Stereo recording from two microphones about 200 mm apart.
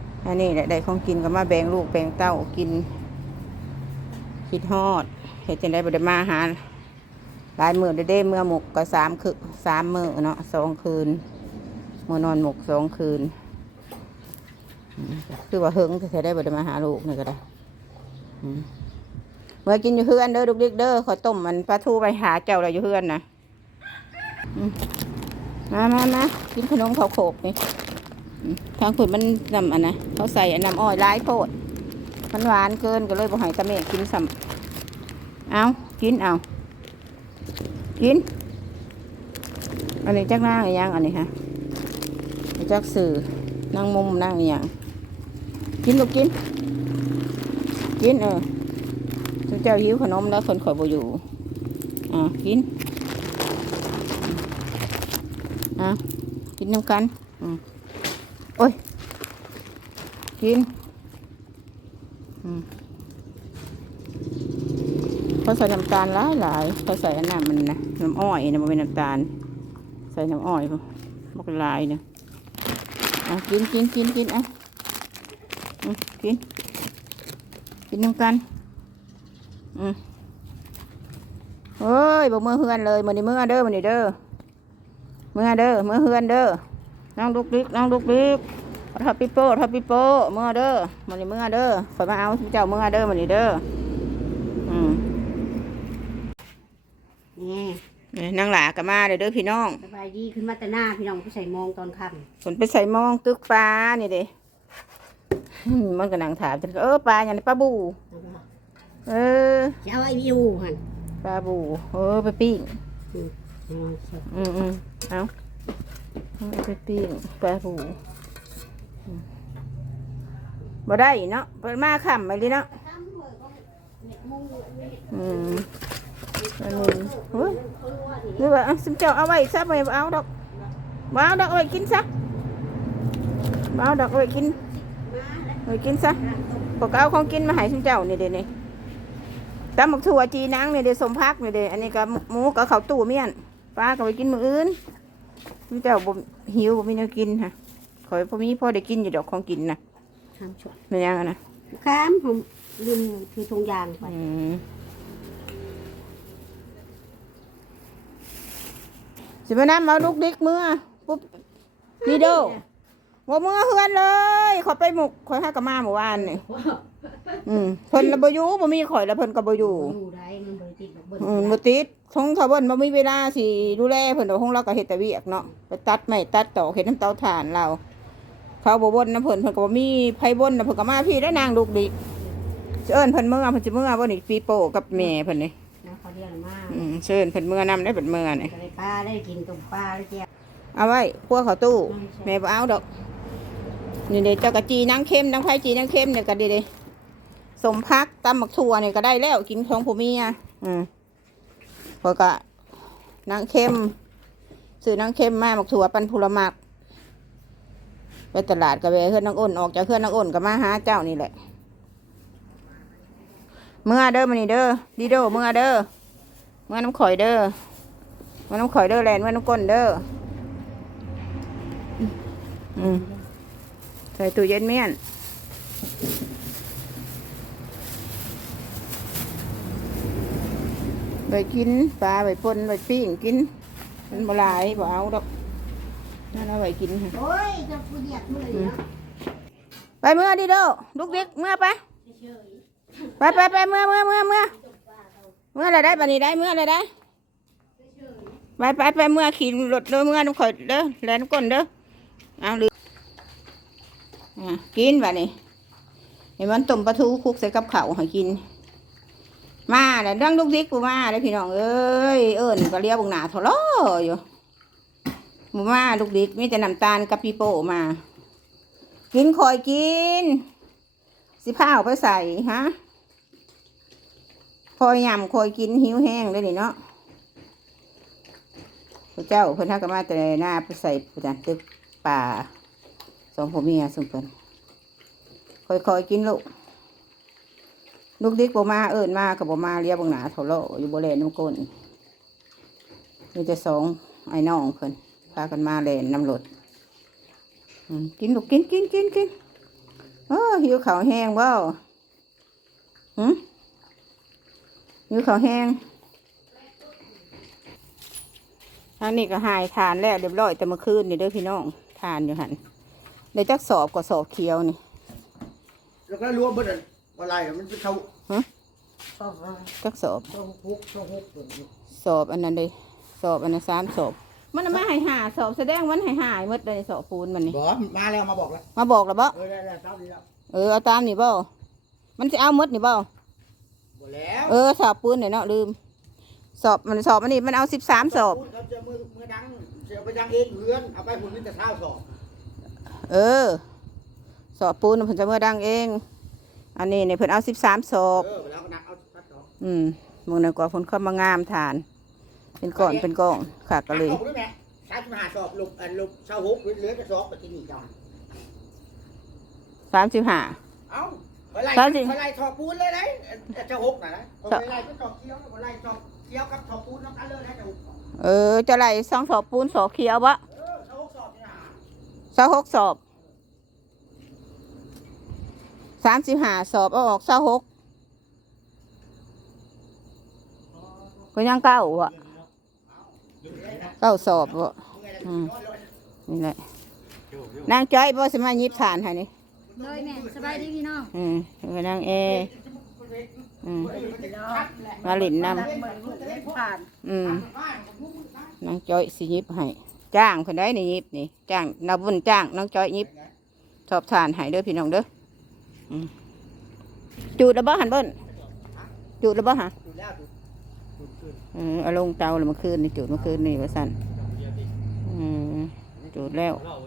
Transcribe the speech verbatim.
อันนี้แหละได้ของกินก็มาแบ่งลูกแบ่งเต้ากินคิดฮอดเห็ดจังได้บ่ได้มาหาหลายมื้อได้เมื่อหมกก็สามคืนสามมื้อเนาะสองคืนมื้อนอนหมกสองคืนคือว่าเฮิงแท้ได้บ่ได้มาหาลูกนี่ก็ได้เมื่อกินอยู่เฮือนเด้อลูกเด็กเด้อขอต้มมันปลาทูไปหาเจ้าอะไรอยู่เฮือนนะมามามากินขนมข้าวโขกนี่ทางขุนมันนำอันนะเขาใส่น้ำอ้อยร้ายโพดมันหวานเกินก็เลยบ่ให้ตะเมฆกินซ้ำเอากินเอากินอันนี้จักนั่งอย่างอันนี้ฮะจักสื่อนั่งมุมนั่งอย่างกินลูกกินกินเออเจ้ายิ้วขนมแล้วคนข่อยบ่อยู่อ่ากินอ่ากินน้ำกันอืมโอ้ยกินอืมเขาใส่น้ำตาลหลายหลายเขาใส่อันนั้นมันนะน้ำอ้อยนะมันเป็นน้ำตาลใส่น้ำอ้อยมันก็ลายเนี่ยอ่ะกินกินกินกินอ่ะอืมกินกินน้ำกันอืมเฮ้ยบอกเมื่อเฮือนเลยมันนี่เมื่อเด้อมันนี่เด้อเมื่อเด้อเมื่อเฮือนเด้อนั่งลุกลิกนั่งลุกลิกทับปิโป้ทับปิโป้เมื่อเด้อมันนี่เมื่อเด้อฝอยมาเอาเจ้าเมื่อเด้อมันนี่เด้ออืมนี่นั่งหลากับมาเด้อเด้อพี่น้องสบายดีขึ้นมาแต่หน้าพี่น้องไปใส่มองตอนค่ำฝนไปใส่มองตึกฟ้านี่เด้มันก็นั่งถามจนเออปลาอย่างนี้ปลาบูเออจะเอาไอ้บิวหันปลาบูเออไปปิ้งอืมอืมอืมเอาไปปิ้งปลาบูบ่ได้เนาะไปมาขำไปดิเนาะอืมอันนี้เฮ้ยนี่ว่าซิมเจ้าเอาไว้ซะไม่เอาดอกเอาดอกเอาไว้กินซะเอาดอกเอาไว้กินเอาไว้กินซะพวกเอาของกินมาให้ซิมเจ้านี่เดี๋ยวนี้ตำหมกถั่วจีนังเนี่ยเดี๋ยวสมพักเนี่ยเดี๋ยวอันนี้กับหมูกับข้าวตู้เมี่ยนปลาก็ไปกินมื้ออื่นซิมเจ้าบ่หิวบ่มีแนวกินค่ะขอให้พวกนี้พ่อได้กินอยู่ดอกของกินนะข้ามช่วยไม่ยังนะข้ามผมลืมคือทงยางไปสิมาน้ำเอาลูกดิกมือปุ๊บนี่เด้อว่ามือเฮือนเลยขอไปหมกขอให้กับมาหมู่บ้านนี่อืมเพิ่นระบอยู่บ่มีข่อยแล้วเพิ่นก็บ่อยู่อืมบ่ติดทงเขาเบิ่นบ่มีเวลาสิดูแลเพิ่นดอกคงเราก็เฮ็ดแต่เวียกเนาะไปตัดไม้ตัดตอกเฮ็ดน้ำเตาถ่านเราเขาบ่บ่นนะเพิ่นเพิ่นก็บ่มีไผบ่นนะเพิ่นก็มาพี่ได้นางลูกดิกเอิ้นเพิ่นเมื่อเพิ่นสิเมื่อบ่นี่ปีโป้กับแม่เพิ่นนี่เขาเรียกมาอืมเชิญเพิ่นเมื่อนำได้เพิ่นเมื่อนี่ได้ปลาได้กินต้มปลาได้แจ่วเอาไว้พวกเขาตู้แม่บ่เอาดอกนี่เด้เจ้ากะจีนางเค็มนางไผจีนางเค็มเนี่ยก็ดีเด้สมพักตำหมักถั่วนี่ก็ได้แล้วกินของผู้เมียอืมพอก็นางเค็มซื้อนางเค็มมาหมักถั่วปันผลหมากไปตลาดก็ไปเฮือนนางอ้นออกจากเฮือนนางอ้นก็มาหาเจ้านี่แหละ เมื่อเด้อมานี่เด้อดีโดเมื่อเด้อเมื่อน้ำข่อยเด้อเมื่อน้ำข่อยเด้อแลนเมื่อน้ำก้นเด้ออืมใส่ตู้เย็นเมียนไปกินปลาไปป่นไปปิ้งกินมันบลายบ่เอาดอกนั่นเอาไปกินโอ้ยจะกูเดียดมือเลยไปเมื่อดีโดลูกเด็กเมื่อไปไปไปไปเมื่อเมื่อเมื่อเมื่อเมื่ออะไรได้ปะนี่ได้เมื่ออะไรได้ไปไปไปเมื่อขี่รถเด้อเมื่อน้ำข่อยเด้อแลนก้นเด้อเอาลืมกินแบบนี้เห็นมันต้มปลาทูคลุกใส่กับข้าวให้กินมาแล้วดังลูกดิ๊กกูมาเลยพี่น้องเอ้ยเอิญก็เลี้ยวบุงหนาทะเลาะอยู่หมูมาลูกดิ๊กมีแต่น้ำตาลกับปีโป้มากินคอยกินสิผ้าเอาไปใส่ฮะคอยยำคอยกินหิวแห้งเลยนี่เนาะพระเจ้าเพิ่นทักกันมาแต่หน้าไปใส่ประจันตึกป่าสองผัวเมียสุ่มเพิ่นคอยๆกินลูกลูกดิ๊กบ่มาเอิญมากับบ่มาเลี้ยบงหนาเท่าโลอยู่บ่แลน้ำก้นมีแต่สองไอ้น้องเพิ่นพากันมาแลนน้ำรถกินลูกกินกินกินกินโอ้หิวข้าวแห้งบ่หืมหิวข้าวแห้งทางนี้ก็หายทานแล้วเรียบร้อยแต่เมื่อคืนนี่เด้อพี่น้องทานอยู่หันเลยจักสอบกับสอบเคี้ยวนี่แล้วก็รวมเบิดอะไรมันเป็นเขาฮะจักสอบสอบอันนั้นเลยสอบอันนั้นสามสอบมันไม่หายหาสอบแสดงมันหายหายหมดเลยสอบปูนมันนี่บอกมาแล้วมาบอกแล้วมาบอกแล้วบ่เออได้ตามนี้แล้วเออเอาตามนี่บ่มันจะเอาหมดนี่บ่แล้วเออสอบปูนเนี่ยเนาะลืมสอบมันสอบมันนี่มันเอาสิบสามสอบเขาจะมือมือดังเอาไปดังเองเพื่อนเอาไปหุ่นนี่จะเท่าสอบเออสอบปูนผมจะมือดังเองอันนี้เนี่ยเพิ่นเอาสิบสามสอบเออแล้วก็นักเอาสักสอบอืมมึงเนี่ยก่อนคนเข้ามางามฐานเป็นก่อนเป็นกองขาดกันเลยสามสิบห้าสอบลบอันลบเช่าหกเหลือจะสอบไปที่นี่ก่อนสามสิบห้าเอ้าสามสิบไล่สอบปูนเลยเลยเช่าหกน่ะนะผมไล่ก็สอบเคี้ยวไล่สอบเคี้ยวกับสอบปูนน้ำตาลเลยนะเช่าหกเออจะไล่สองสอบปูนสอบเคี้ยววะเออเช่าหกสอบนี่นะเช่าหกสอบสามสิบห้าสอบเอาออกเช่าหกก็ยังเก้าอ่ะเก้าสอบอ่ะอืมนี่แหละนางจ้อยบ่สมัยยิบฐานให้นี่เลยแม่สบายดีพี่น้องอืมก็นางเออืมมาหลินนำอืมนางจ้อยสิยิบให้จ้างคนได้ในยิบนี่จ้างนาบุญจ้างน้องจ้อยยิบสอบฐานให้เด้อพี่น้องเด้อจูดแล้วบ่หันเบิ้ลจูดแล้วบ่ฮะเออเอาลงเตาเลยเมื่อคืนนี่จูดเมื่อคืนนี่ว่าสั่นจูดแล้ว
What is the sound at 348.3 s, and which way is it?
A woman's voice, 60° left (ahead or behind).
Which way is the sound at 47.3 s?
Centre (ahead or behind).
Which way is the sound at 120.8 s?
15° right (ahead or behind).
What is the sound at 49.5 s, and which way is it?
Speech, 15° right (ahead or behind).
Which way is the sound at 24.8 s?
30° right (ahead or behind).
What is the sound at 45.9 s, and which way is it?
Speech, 20° right (ahead or behind).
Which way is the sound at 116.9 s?
10° right (ahead or behind).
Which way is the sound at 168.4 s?
5° right (ahead or behind).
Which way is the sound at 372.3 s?
20° right (ahead or behind).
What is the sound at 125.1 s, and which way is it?
Speech, 10° right (ahead or behind).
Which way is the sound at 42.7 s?
15° right (ahead or behind).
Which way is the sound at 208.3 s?
25° right (ahead or behind).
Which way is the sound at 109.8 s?
55° left (ahead or behind).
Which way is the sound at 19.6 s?
15° right (ahead or behind).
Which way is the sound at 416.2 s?
10° right (ahead or behind).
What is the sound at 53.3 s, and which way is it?
Vehicle, 10° left (ahead or behind).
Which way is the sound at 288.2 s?
15° right (ahead or behind).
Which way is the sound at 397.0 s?
10° right (ahead or behind).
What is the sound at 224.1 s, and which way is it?
Speech, 10° right (ahead or behind).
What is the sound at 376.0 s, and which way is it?
A woman's voice, 20° right (ahead or behind).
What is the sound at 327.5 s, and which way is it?
A man's voice, 45° left (ahead or behind).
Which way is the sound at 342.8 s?
15° right (ahead or behind).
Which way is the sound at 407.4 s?
5° right (ahead or behind).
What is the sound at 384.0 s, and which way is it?
A woman's voice, 20° right (ahead or behind).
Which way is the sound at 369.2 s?
5° right (ahead or behind).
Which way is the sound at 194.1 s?
25° right (ahead or behind).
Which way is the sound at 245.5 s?
20° right (ahead or behind).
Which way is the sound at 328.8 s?
20° right (ahead or behind).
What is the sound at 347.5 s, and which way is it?
Speech, 15° right (ahead or behind).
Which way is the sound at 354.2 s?
55° left (ahead or behind).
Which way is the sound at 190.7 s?
15° right (ahead or behind).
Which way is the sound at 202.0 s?
20° right (ahead or behind).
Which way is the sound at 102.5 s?
10° right (ahead or behind).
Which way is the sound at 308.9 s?
5° right (ahead or behind).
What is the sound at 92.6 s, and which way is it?
A woman's voice, 10° right (ahead or behind).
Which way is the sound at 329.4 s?
50° left (ahead or behind).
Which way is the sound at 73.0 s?
Centre (ahead or behind).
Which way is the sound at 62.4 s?
5° right (ahead or behind).